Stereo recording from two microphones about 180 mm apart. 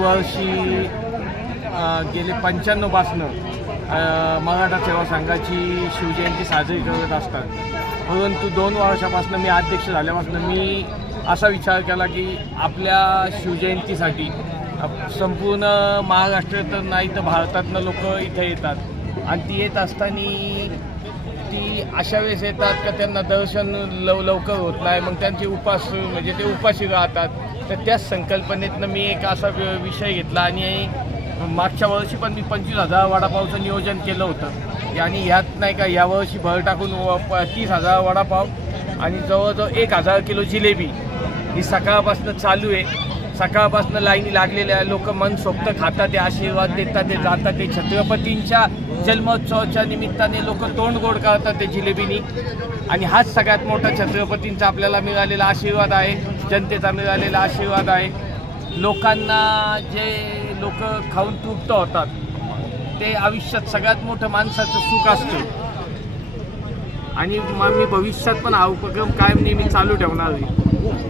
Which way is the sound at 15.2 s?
30° right (ahead or behind).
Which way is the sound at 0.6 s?
25° right (ahead or behind).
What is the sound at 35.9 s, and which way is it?
Speech, 10° right (ahead or behind).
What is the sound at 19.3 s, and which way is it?
Speech, 15° right (ahead or behind).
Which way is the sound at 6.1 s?
25° right (ahead or behind).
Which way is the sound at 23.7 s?
20° right (ahead or behind).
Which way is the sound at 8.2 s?
25° right (ahead or behind).